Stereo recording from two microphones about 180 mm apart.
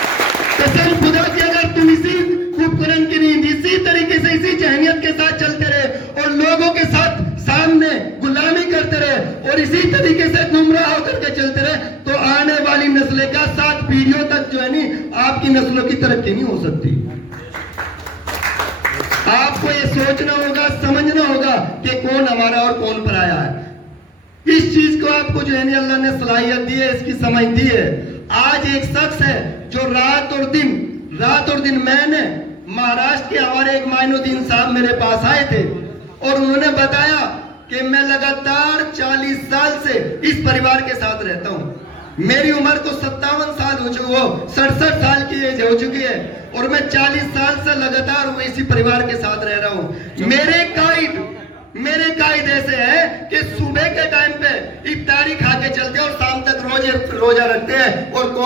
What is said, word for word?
कसम खुदा की अगर तुम इसी खूबकरन की नींद इसी तरीके से इसी जहनियत के साथ चलते रहे और लोगों के साथ सामने गुलामी करते रहे और इसी तरीके से गुमराह होकर के चलते रहे तो आने वाली नस्लें का सात पीढ़ियों तक जो है नी आपकी नस्लों की तरक्की नहीं हो सकती। आपको ये सोचना होगा, समझना होगा कि कौन हमारा और कौन पराया है। इस चीज को आपको जो है नी अल्लाह ने सलाहियत दी है, इसकी समझ दी है। आज एक शख्स है जो रात और दिन रात और दिन मैंने महाराष्ट्र के हमारे एक माइनुद्दीन साहब मेरे पास आए थे और उन्होंने बताया कि मैं लगातार चालीस साल से इस परिवार के साथ रहता हूं। मेरी उम्र को सत्तावन साल हो चुकी हो सड़सठ साल की एज हो चुकी है और मैं चालीस साल से लगातार वो इसी परिवार के साथ रह रहा हूं। मेरे कायद मेरे कायद ऐसे है कि सुबह के टाइम पे इफ्तारी खा के चलते हैं और शाम तक रोजे रोजा रखते हैं और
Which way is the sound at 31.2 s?
70° left (ahead or behind).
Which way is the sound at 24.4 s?
70° left (ahead or behind).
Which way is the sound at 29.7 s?
70° left (ahead or behind).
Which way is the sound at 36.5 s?
65° left (ahead or behind).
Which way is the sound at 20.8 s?
70° left (ahead or behind).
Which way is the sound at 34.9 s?
65° left (ahead or behind).